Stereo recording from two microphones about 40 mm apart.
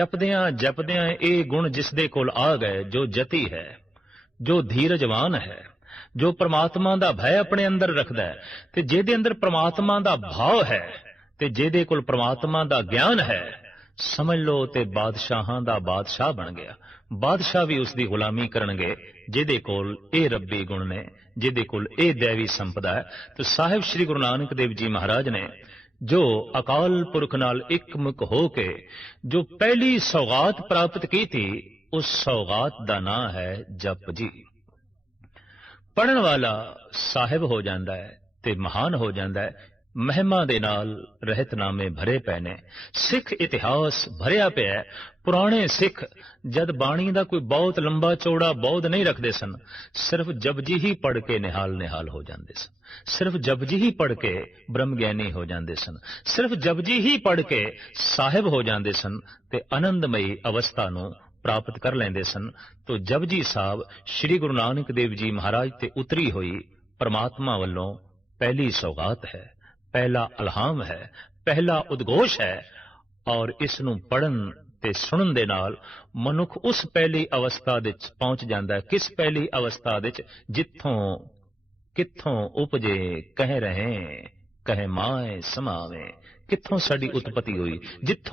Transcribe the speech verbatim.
ਜਪਦਿਆਂ ਜਪਦਿਆਂ ਇਹ ਗੁਣ ਜਿਸ ਦੇ ਕੋਲ ਆ ਗਏ, ਜੋ ਜਤੀ ਹੈ, ਜੋ ਧੀਰਜਵਾਨ ਹੈ, ਜੋ ਪ੍ਰਮਾਤਮਾ ਦਾ ਭੈ ਆਪਣੇ ਅੰਦਰ ਰੱਖਦਾ ਹੈ, ਤੇ ਜਿਹਦੇ ਅੰਦਰ ਪ੍ਰਮਾਤਮਾ ਦਾ ਭਾਵ ਹੈ, ਤੇ ਜਿਹਦੇ ਕੋਲ ਪ੍ਰਮਾਤਮਾ ਦਾ ਗਿਆਨ ਹੈ, ਸਮਝ ਲਓ ਤੇ ਬਾਦਸ਼ਾਹਾਂ ਦਾ ਬਾਦਸ਼ਾਹ ਬਣ ਗਿਆ। ਬਾਦਸ਼ਾਹ ਵੀ ਉਸ ਦੀ ਗੁਲਾਮੀ ਕਰਨਗੇ ਜਿਹਦੇ ਕੋਲ ਇਹ ਰੱਬੀ ਗੁਣ ਨੇ, ਜਿਹਦੇ ਕੋਲ ਇਹ ਦੇਵੀ ਸੰਪਦਾ ਹੈ। ਤੇ ਸਾਹਿਬ ਸ੍ਰੀ ਗੁਰੂ ਨਾਨਕ ਦੇਵ ਜੀ ਮਹਾਰਾਜ ਨੇ ਜੋ ਅਕਾਲ ਪੁਰਖ ਨਾਲ ਇੱਕਮੁਖ ਹੋ ਕੇ ਜੋ ਪਹਿਲੀ ਸੌਗਾਤ ਪ੍ਰਾਪਤ ਕੀਤੀ, ਉਸ ਸੌਗਾਤ ਦਾ ਨਾਂ ਹੈ ਜਪ ਜੀ। ਪੜ੍ਹਨ ਵਾਲਾ ਸਾਹਿਬ ਹੋ ਜਾਂਦਾ ਹੈ ਤੇ ਮਹਾਨ ਹੋ ਜਾਂਦਾ ਹੈ। ਮਹਿਮਾ ਦੇ ਨਾਲ ਰਹਿਤਨਾਮੇ ਭਰੇ ਪਏ ਨੇ, ਸਿੱਖ ਇਤਿਹਾਸ ਭਰਿਆ ਪਿਆ। ਪੁਰਾਣੇ ਸਿੱਖ ਜਦ ਬਾਣੀ ਦਾ ਕੋਈ ਬਹੁਤ ਲੰਬਾ ਚੌੜਾ ਬੌਧ ਨਹੀਂ ਰੱਖਦੇ ਸਨ, ਸਿਰਫ ਜਪਜੀ ਹੀ ਪੜ੍ਹ ਕੇ ਨਿਹਾਲ ਨਿਹਾਲ ਹੋ ਜਾਂਦੇ ਸਨ, ਸਿਰਫ ਜਪਜੀ ਹੀ ਪੜ੍ਹ ਕੇ ਬ੍ਰਹਮ ਗਿਆਨੀ ਹੋ ਜਾਂਦੇ ਸਨ, ਸਿਰਫ ਜਪਜੀ ਹੀ ਪੜ੍ਹ ਕੇ ਸਾਹਿਬ ਹੋ ਜਾਂਦੇ ਸਨ ਤੇ ਆਨੰਦਮਈ ਅਵਸਥਾ ਨੂੰ ਪ੍ਰਾਪਤ ਕਰ ਲੈਂਦੇ ਸਨ। ਤੋ ਜਪਜੀ ਸਾਹਿਬ ਸ੍ਰੀ ਗੁਰੂ ਨਾਨਕ ਦੇਵ ਜੀ ਮਹਾਰਾਜ ਤੇ ਉਤਰੀ ਹੋਈ ਪਰਮਾਤਮਾ ਵੱਲੋਂ ਪਹਿਲੀ ਸੌਗਾਤ ਹੈ, ਪਹਿਲਾ ਅਲਹਾਮ ਹੈ, ਪਹਿਲਾ ਉਦਘੋਸ਼ ਹੈ। ਔਰ ਇਸ ਨੂੰ ਪੜ੍ਹਨ ਤੇ ਸੁਣਨ ਦੇ ਨਾਲ ਮਨੁੱਖ ਉਸ ਪਹਿਲੀ ਅਵਸਥਾ ਵਿੱਚ ਪਹੁੰਚ ਜਾਂਦਾ ਹੈ। ਕਿਸ ਪਹਿਲੀ ਅਵਸਥਾ ਵਿੱਚ? ਜਿੱਥੋਂ ਕਿੱਥੋਂ ਉਪਜੇ ਕਹਿ ਰਹੇ ਕਹਿ ਮਾਏ ਸਮਾਵੇ। ਕਿੱਥੋਂ ਸਾਡੀ ਉਤਪਤੀ ਹੋਈ? ਜਿੱਥੋਂ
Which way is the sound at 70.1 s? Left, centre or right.
Centre.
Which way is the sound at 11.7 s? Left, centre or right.
Left.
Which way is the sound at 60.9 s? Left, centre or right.
Centre.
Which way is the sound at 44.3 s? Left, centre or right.
Centre.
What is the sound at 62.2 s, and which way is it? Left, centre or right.
Speech, left.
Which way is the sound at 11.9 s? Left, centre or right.
Left.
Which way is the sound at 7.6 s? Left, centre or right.
Left.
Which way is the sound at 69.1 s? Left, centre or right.
Left.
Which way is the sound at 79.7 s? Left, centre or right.
Left.